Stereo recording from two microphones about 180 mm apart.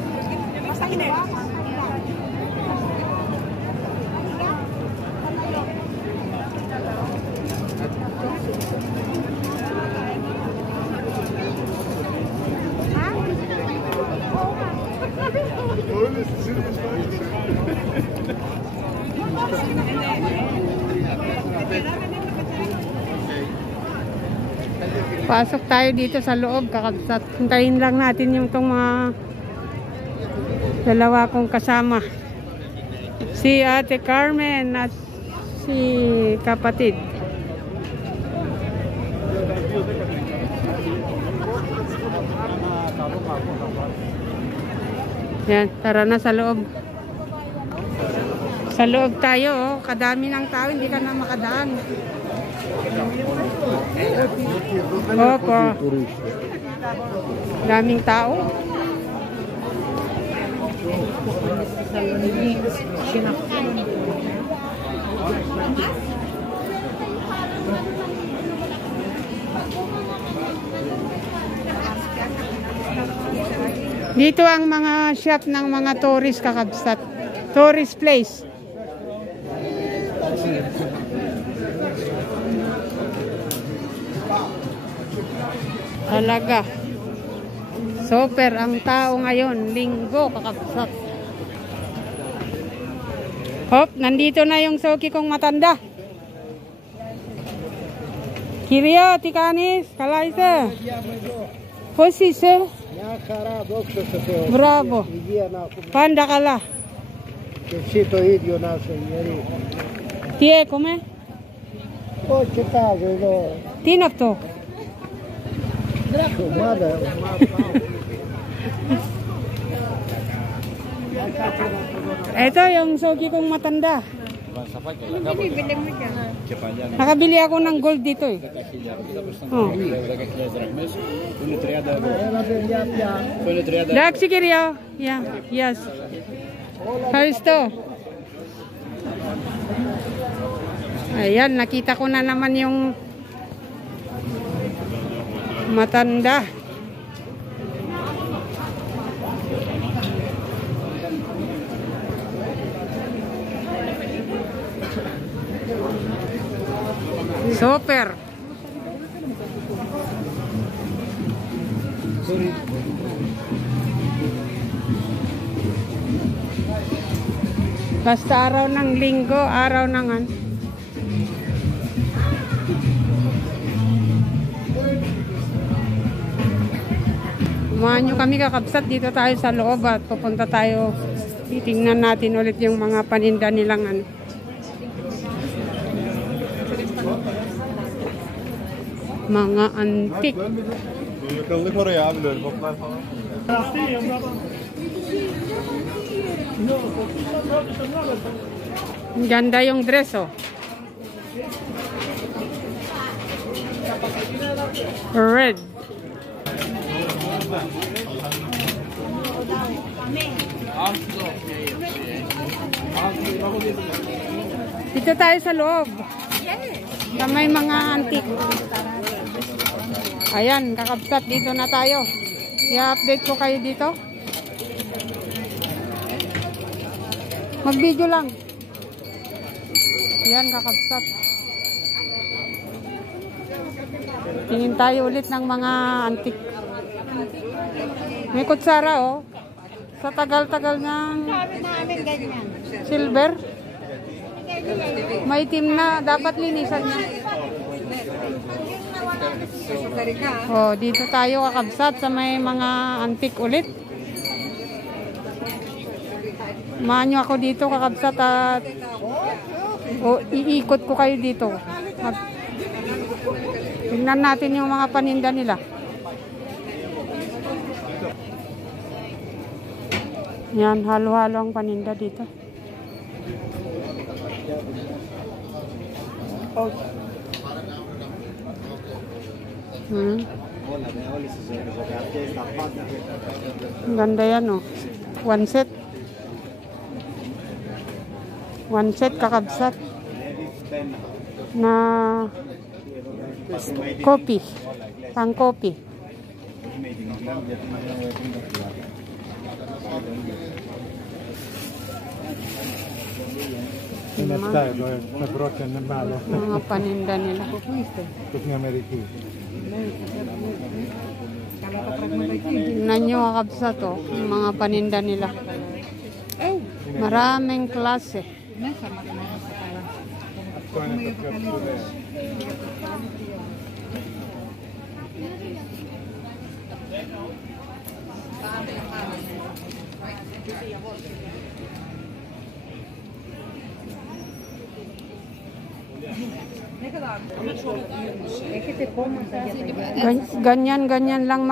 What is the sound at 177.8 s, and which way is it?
Speech, 10° left (ahead or behind).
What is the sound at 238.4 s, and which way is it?
A woman's voice, 5° left (ahead or behind).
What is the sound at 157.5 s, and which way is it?
Speech, 5° left (ahead or behind).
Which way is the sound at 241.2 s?
40° left (ahead or behind).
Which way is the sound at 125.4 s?
60° right (ahead or behind).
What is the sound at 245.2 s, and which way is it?
A woman's voice, centre (ahead or behind).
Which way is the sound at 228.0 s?
15° left (ahead or behind).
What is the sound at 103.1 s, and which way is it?
Speech, centre (ahead or behind).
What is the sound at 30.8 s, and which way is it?
Speech, 15° right (ahead or behind).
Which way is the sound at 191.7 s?
50° right (ahead or behind).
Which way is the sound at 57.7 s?
Centre (ahead or behind).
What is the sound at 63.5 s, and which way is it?
Speech, 45° right (ahead or behind).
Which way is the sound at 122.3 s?
10° right (ahead or behind).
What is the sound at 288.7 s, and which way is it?
Speech, centre (ahead or behind).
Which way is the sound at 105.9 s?
5° right (ahead or behind).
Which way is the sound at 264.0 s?
5° right (ahead or behind).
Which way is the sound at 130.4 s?
60° right (ahead or behind).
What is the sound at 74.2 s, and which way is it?
Speech, 5° right (ahead or behind).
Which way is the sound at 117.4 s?
10° right (ahead or behind).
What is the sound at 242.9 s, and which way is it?
A woman's voice, 5° left (ahead or behind).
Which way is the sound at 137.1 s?
40° left (ahead or behind).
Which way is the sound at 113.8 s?
15° right (ahead or behind).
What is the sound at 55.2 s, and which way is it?
A woman's voice, 10° left (ahead or behind).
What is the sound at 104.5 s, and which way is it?
Speech, 30° right (ahead or behind).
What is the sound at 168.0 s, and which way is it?
Speech, 20° right (ahead or behind).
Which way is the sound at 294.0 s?
10° right (ahead or behind).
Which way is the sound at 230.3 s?
10° left (ahead or behind).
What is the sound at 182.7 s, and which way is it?
A woman's voice, 10° right (ahead or behind).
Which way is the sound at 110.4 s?
35° right (ahead or behind).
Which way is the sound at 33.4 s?
Centre (ahead or behind).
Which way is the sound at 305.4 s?
20° left (ahead or behind).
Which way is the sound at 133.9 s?
5° right (ahead or behind).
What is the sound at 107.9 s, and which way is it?
Speech, 20° right (ahead or behind).